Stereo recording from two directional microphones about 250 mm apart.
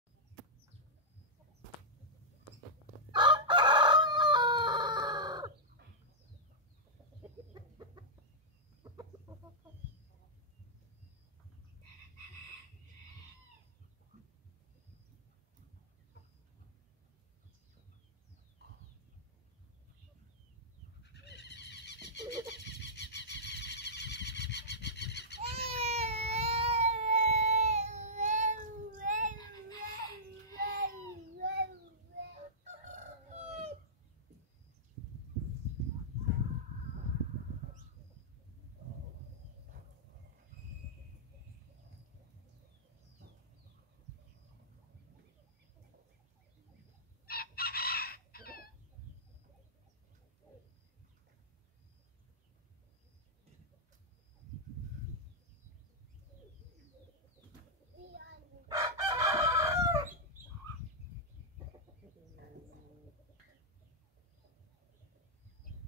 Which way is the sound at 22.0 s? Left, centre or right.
Left.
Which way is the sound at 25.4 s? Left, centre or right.
Right.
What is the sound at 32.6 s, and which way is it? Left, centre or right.
Fowl, right.